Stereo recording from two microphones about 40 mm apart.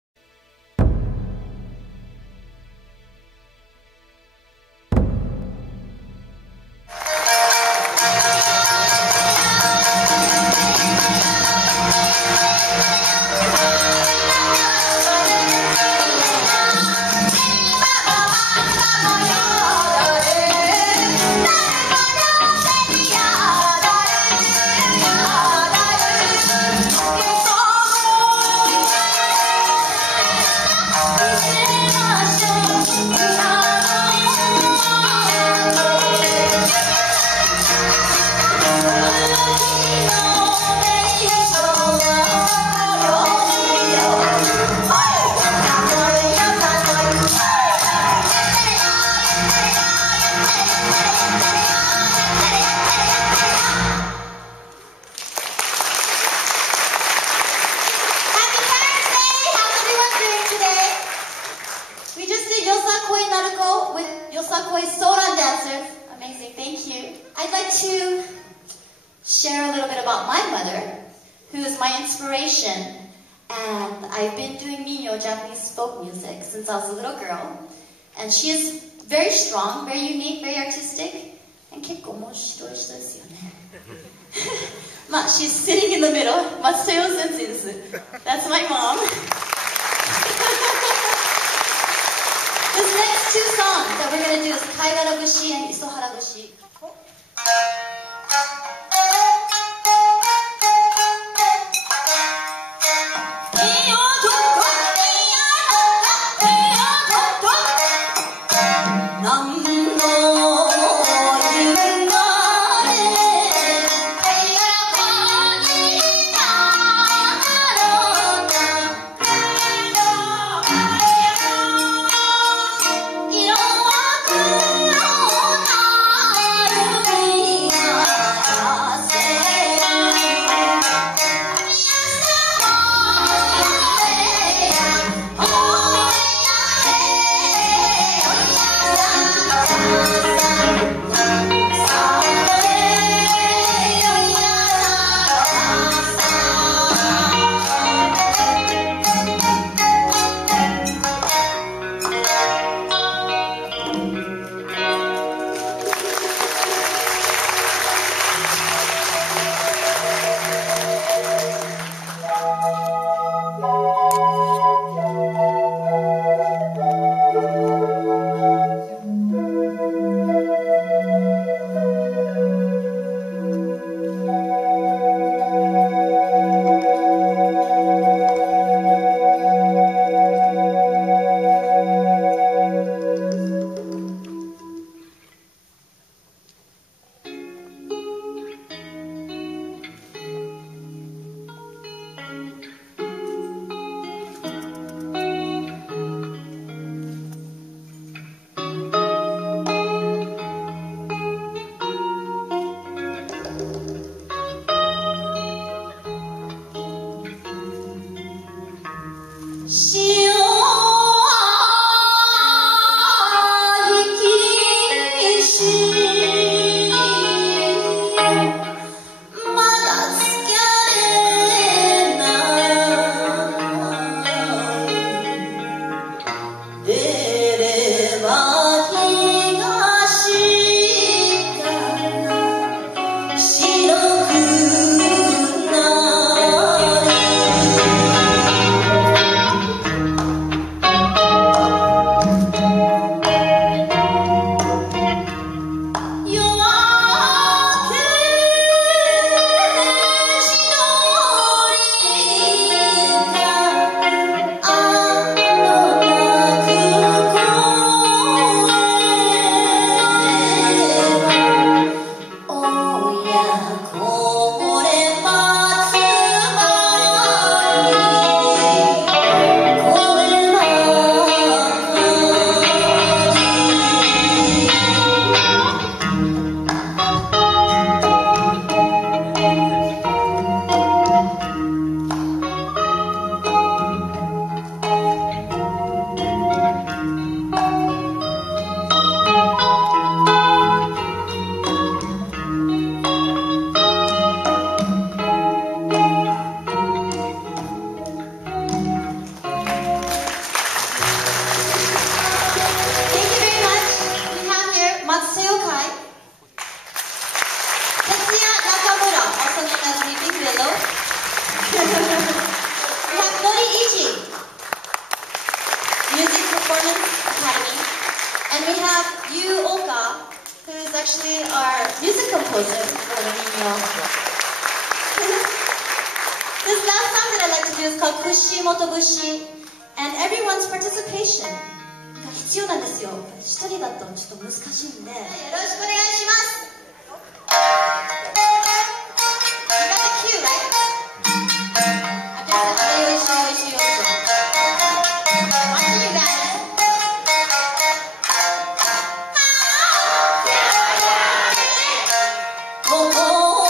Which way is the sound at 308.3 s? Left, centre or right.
Right.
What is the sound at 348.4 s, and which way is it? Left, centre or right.
Music, right.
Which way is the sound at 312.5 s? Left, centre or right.
Centre.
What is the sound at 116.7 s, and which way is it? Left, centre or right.
Music, right.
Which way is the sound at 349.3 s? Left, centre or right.
Right.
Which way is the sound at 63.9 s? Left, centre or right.
Right.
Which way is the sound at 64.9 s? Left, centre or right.
Right.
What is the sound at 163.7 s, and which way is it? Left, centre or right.
Organ, right.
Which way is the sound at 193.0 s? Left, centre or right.
Centre.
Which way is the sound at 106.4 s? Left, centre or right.
Right.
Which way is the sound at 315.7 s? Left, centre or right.
Centre.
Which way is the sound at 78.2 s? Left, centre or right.
Right.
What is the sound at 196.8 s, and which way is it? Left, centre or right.
Music, centre.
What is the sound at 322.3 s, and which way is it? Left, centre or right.
Speech, centre.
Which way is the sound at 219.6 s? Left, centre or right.
Right.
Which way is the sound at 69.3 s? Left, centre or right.
Right.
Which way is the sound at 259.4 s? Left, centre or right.
Right.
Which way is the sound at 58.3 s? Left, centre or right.
Right.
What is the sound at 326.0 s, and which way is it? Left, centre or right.
Applause, centre.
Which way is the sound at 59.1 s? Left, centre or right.
Right.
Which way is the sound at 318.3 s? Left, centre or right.
Right.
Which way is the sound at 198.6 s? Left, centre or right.
Right.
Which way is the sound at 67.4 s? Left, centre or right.
Right.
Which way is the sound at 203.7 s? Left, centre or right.
Right.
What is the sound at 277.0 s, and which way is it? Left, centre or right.
Organ, right.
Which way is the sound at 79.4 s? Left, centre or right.
Right.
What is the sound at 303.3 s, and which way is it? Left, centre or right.
Music, right.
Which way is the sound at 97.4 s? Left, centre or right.
Right.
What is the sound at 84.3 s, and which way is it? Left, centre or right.
A woman's voice, right.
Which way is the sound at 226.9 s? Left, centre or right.
Right.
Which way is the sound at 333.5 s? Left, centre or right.
Right.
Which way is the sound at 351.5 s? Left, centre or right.
Right.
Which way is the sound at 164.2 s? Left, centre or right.
Right.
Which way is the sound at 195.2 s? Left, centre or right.
Right.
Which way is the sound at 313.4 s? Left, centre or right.
Right.